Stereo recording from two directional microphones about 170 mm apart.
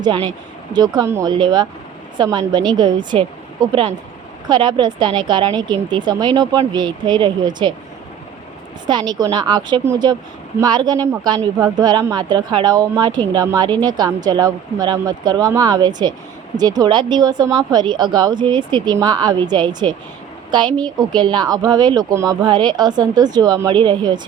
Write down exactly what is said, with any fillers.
જાણે જોખમ મોલ લેવા સમાન બની ગયું છે। ઉપરાંત ખરાબ રસ્તાને કારણે કિંમતી સમયનો પણ વ્યય થઈ રહ્યો છે। સ્થાનિકોના આક્ષેપ મુજબ માર્ગ અને મકાન વિભાગ દ્વારા માત્ર ખાડાઓમાં ઠીંગરા મારીને કામચલાઉ મરામત કરવામાં આવે છે, જે થોડા જ દિવસોમાં ફરી અગાઉ જેવી સ્થિતિમાં આવી જાય છે। કાયમી ઉકેલના અભાવે લોકોમાં ભારે અસંતોષ જોવા મળી રહ્યો છે।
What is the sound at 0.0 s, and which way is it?
A woman's voice, 25° right (ahead or behind).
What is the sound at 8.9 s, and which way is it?
A woman's voice, 25° right (ahead or behind).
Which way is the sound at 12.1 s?
25° right (ahead or behind).